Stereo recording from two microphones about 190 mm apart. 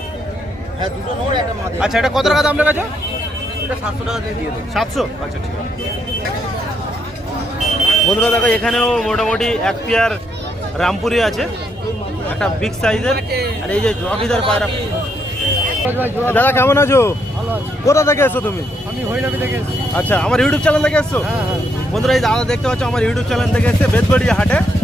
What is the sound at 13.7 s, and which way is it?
Speech, 5° left (ahead or behind).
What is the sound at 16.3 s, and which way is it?
Speech, 10° left (ahead or behind).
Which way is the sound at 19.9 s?
5° left (ahead or behind).